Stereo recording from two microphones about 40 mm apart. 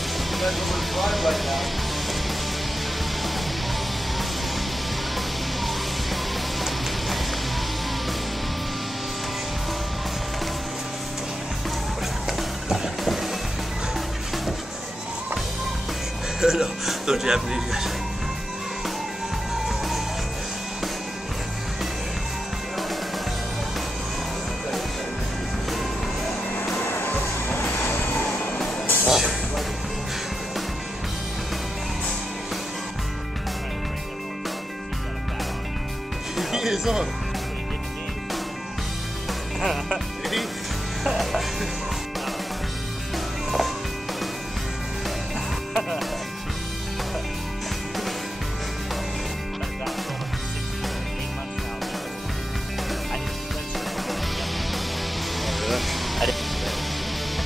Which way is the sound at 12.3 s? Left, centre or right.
Centre.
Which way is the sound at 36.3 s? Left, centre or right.
Centre.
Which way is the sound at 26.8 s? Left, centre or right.
Left.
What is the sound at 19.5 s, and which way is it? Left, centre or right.
Music, centre.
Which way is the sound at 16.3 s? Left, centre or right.
Centre.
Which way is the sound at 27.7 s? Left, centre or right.
Left.